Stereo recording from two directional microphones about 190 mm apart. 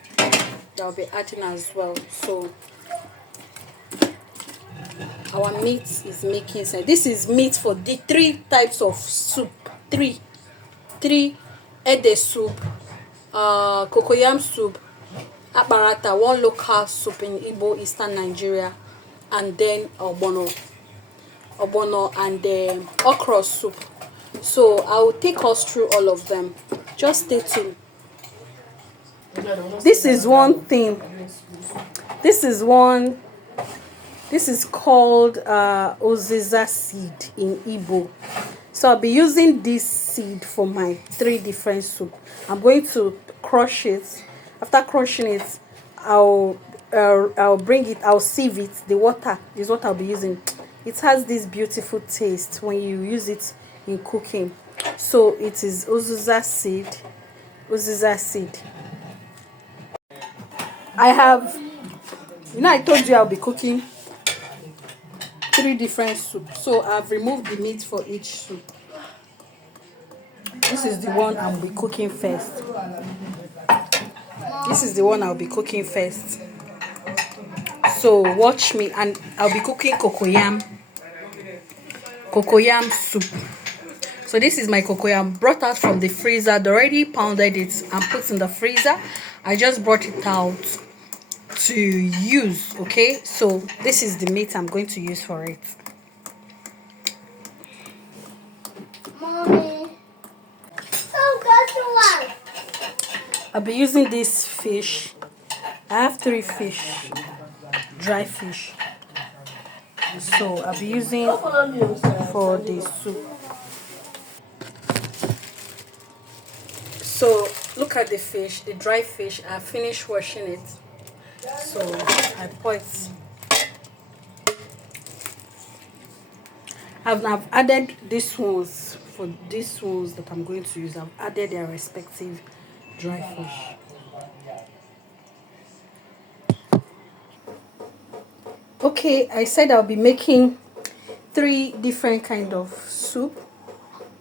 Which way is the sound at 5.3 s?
35° left (ahead or behind).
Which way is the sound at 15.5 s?
25° left (ahead or behind).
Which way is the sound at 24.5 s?
25° left (ahead or behind).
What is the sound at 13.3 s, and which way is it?
A woman's voice, 25° left (ahead or behind).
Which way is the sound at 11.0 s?
25° left (ahead or behind).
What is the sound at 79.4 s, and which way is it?
A woman's voice, 15° left (ahead or behind).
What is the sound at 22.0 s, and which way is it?
Speech, 25° left (ahead or behind).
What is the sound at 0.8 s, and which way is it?
Speech, 30° left (ahead or behind).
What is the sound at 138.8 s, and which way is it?
Speech, 15° left (ahead or behind).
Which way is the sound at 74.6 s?
10° left (ahead or behind).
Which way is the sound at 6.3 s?
25° left (ahead or behind).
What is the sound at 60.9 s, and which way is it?
A woman's voice, 10° left (ahead or behind).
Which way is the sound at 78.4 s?
25° right (ahead or behind).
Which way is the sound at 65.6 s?
25° left (ahead or behind).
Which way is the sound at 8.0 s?
35° left (ahead or behind).